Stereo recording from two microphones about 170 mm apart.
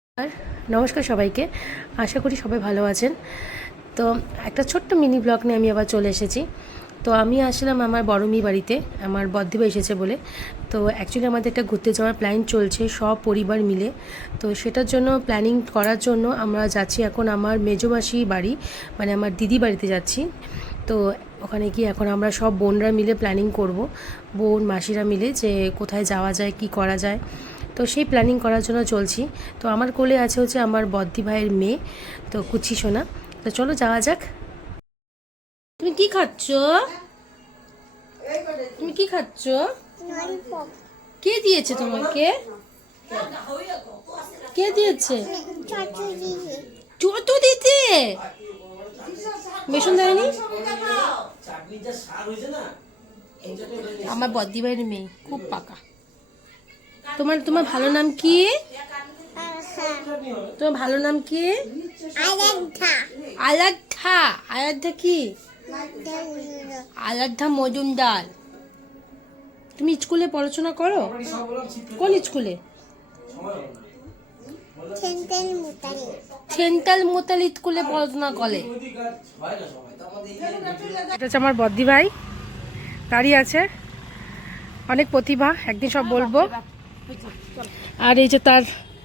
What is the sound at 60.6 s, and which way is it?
A woman's voice, 5° left (ahead or behind).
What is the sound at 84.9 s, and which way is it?
Speech, 10° left (ahead or behind).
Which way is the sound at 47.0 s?
Centre (ahead or behind).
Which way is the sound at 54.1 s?
15° left (ahead or behind).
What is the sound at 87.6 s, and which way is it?
Speech, 40° left (ahead or behind).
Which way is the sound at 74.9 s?
15° left (ahead or behind).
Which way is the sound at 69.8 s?
Centre (ahead or behind).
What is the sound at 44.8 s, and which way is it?
A child's voice, 10° left (ahead or behind).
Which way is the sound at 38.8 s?
10° left (ahead or behind).